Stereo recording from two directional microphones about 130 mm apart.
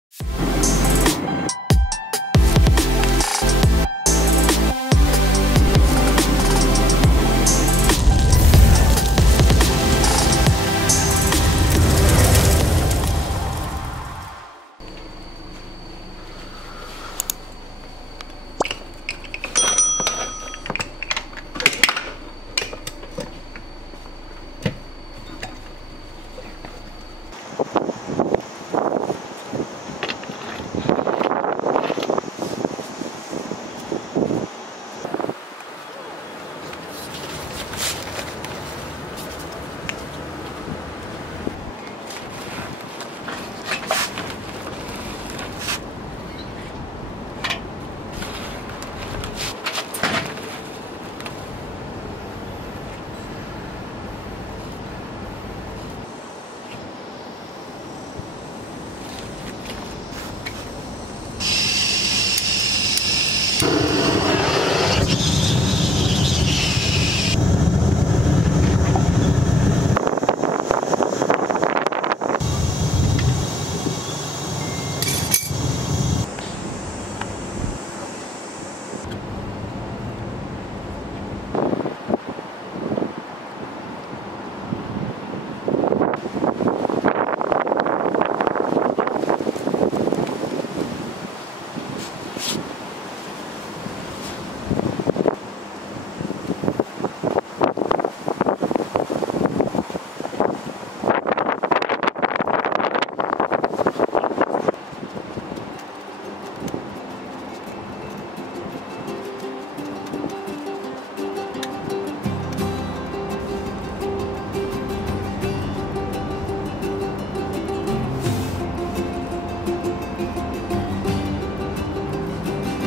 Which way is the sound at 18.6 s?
5° right (ahead or behind).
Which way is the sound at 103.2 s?
25° left (ahead or behind).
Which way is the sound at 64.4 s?
5° right (ahead or behind).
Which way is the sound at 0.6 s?
Centre (ahead or behind).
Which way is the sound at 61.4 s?
25° right (ahead or behind).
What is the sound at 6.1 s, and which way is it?
Music, centre (ahead or behind).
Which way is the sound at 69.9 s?
30° right (ahead or behind).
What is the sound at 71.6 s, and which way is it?
Vehicle, 20° right (ahead or behind).